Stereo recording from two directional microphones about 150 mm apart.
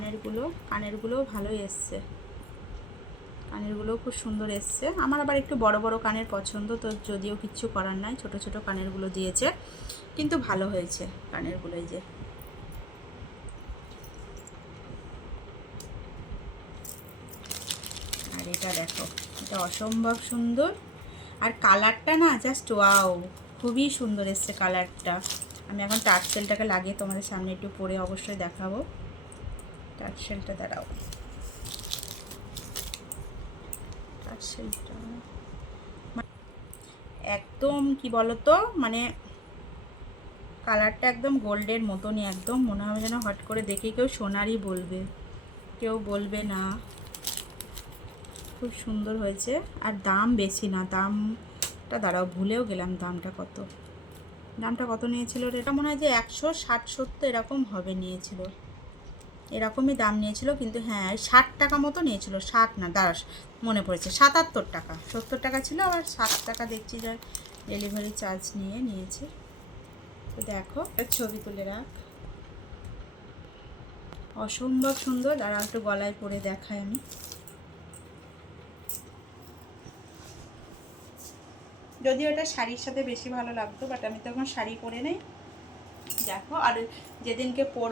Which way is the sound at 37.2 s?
35° left (ahead or behind).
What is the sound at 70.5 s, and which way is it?
Speech, 35° left (ahead or behind).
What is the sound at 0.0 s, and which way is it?
Speech, 35° left (ahead or behind).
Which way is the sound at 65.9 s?
20° left (ahead or behind).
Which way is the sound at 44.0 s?
35° left (ahead or behind).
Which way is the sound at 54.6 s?
35° left (ahead or behind).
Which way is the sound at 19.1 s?
40° left (ahead or behind).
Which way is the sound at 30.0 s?
35° left (ahead or behind).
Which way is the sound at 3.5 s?
30° left (ahead or behind).